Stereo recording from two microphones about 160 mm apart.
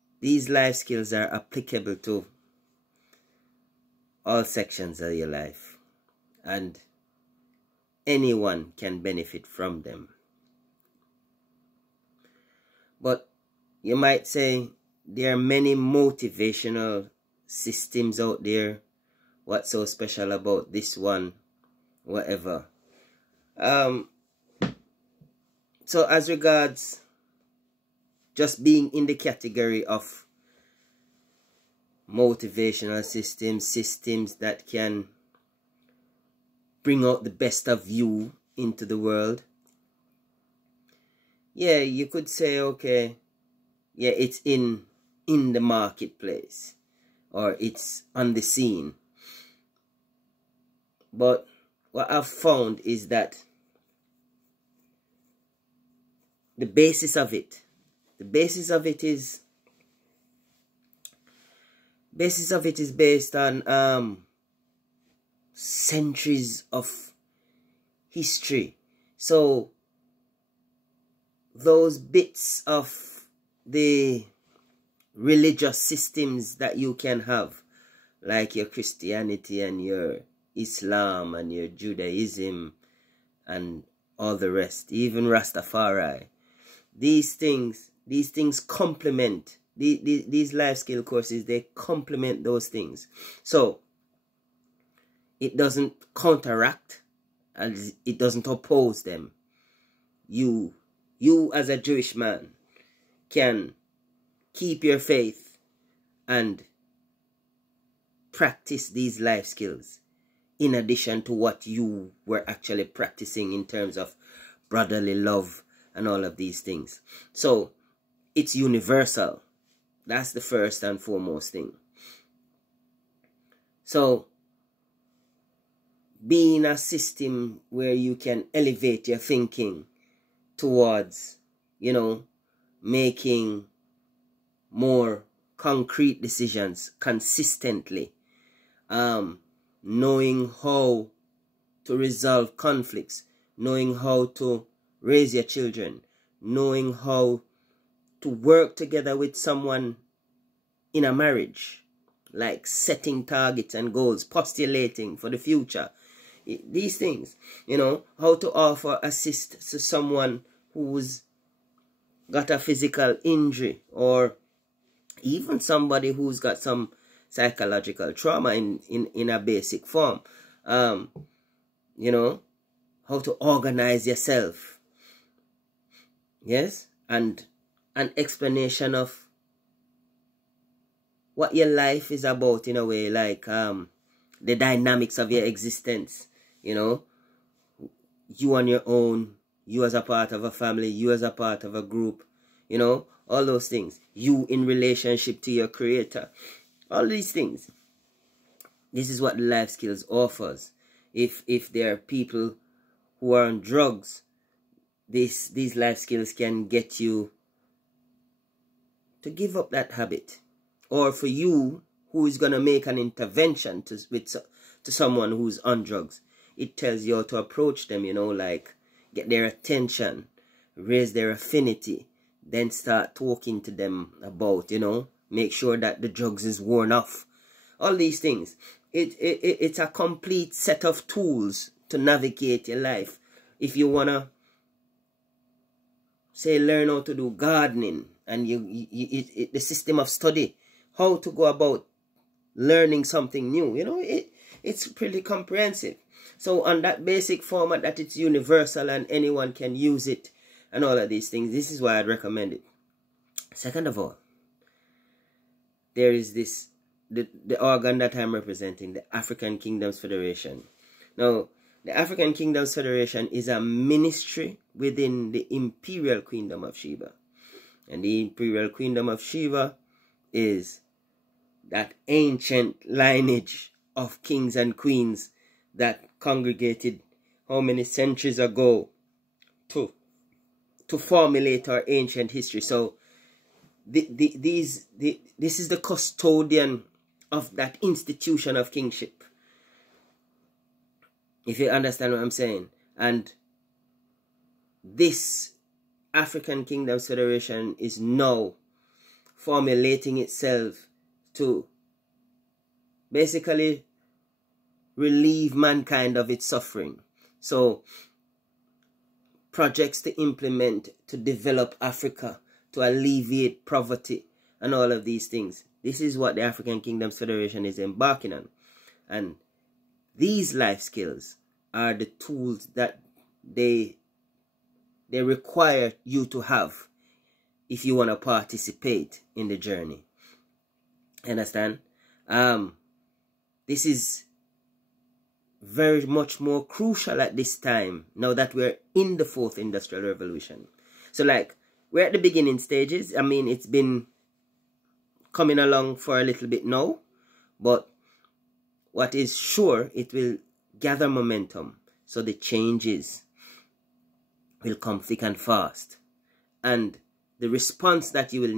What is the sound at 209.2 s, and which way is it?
Speech, 15° right (ahead or behind).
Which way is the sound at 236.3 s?
15° right (ahead or behind).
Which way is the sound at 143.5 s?
15° right (ahead or behind).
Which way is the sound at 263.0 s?
15° right (ahead or behind).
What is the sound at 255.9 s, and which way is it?
Speech, 15° right (ahead or behind).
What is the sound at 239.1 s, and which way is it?
Speech, 20° right (ahead or behind).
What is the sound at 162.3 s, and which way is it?
Speech, 10° right (ahead or behind).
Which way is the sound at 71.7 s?
15° right (ahead or behind).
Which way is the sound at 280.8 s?
10° right (ahead or behind).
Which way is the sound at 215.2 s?
10° right (ahead or behind).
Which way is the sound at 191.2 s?
15° right (ahead or behind).